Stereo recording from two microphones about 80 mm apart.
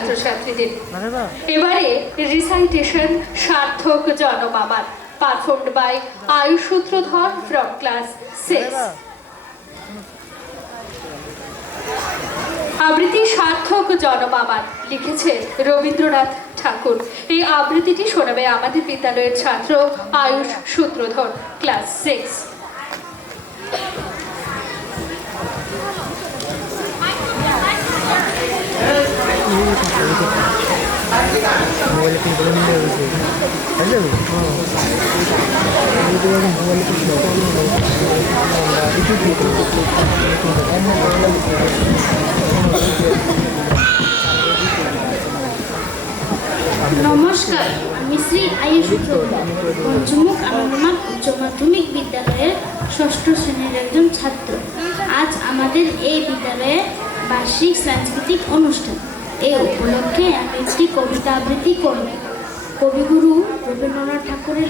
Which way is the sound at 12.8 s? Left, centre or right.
Left.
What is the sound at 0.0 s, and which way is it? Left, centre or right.
A woman's voice, left.